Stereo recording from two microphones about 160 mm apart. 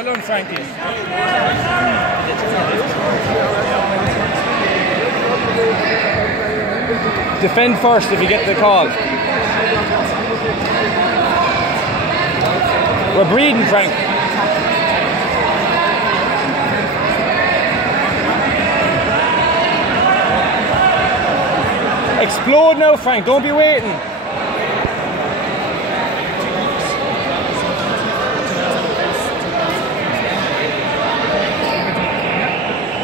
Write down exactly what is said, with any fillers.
Hello, Franklin. Defend first if you get the call. We're breathing, Frank. Explode now, Frank. Don't be waiting.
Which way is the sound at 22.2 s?
30° left (ahead or behind).